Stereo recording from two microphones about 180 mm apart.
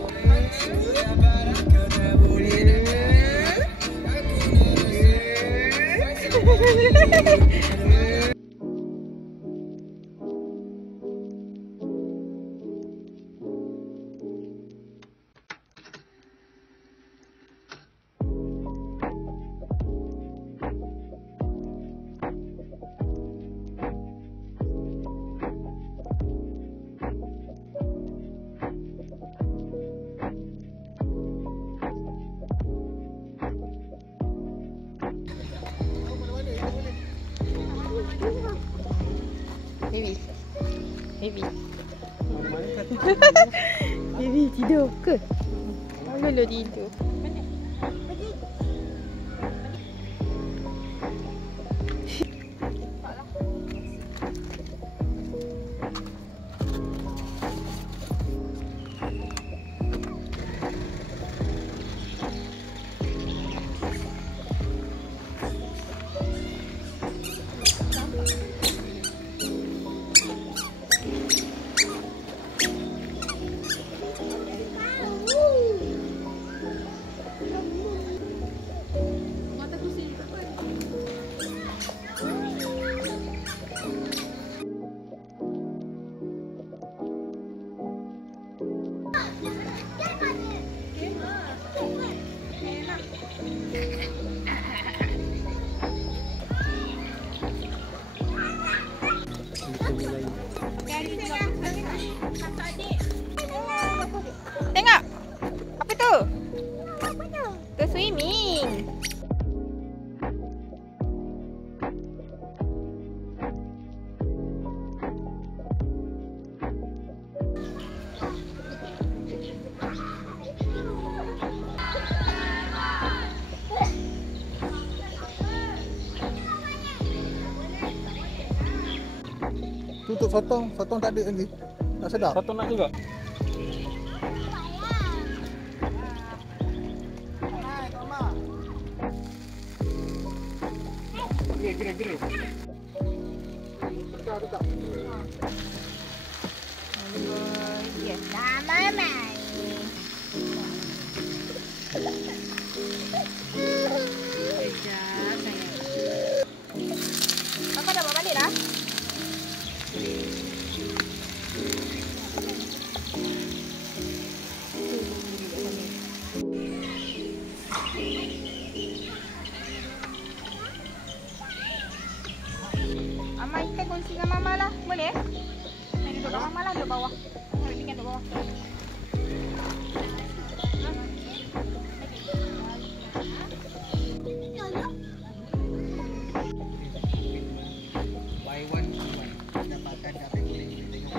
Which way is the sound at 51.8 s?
Centre (ahead or behind).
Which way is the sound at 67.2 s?
35° right (ahead or behind).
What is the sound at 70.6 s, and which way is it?
Squeak, 20° right (ahead or behind).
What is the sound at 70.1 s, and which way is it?
Music, 25° right (ahead or behind).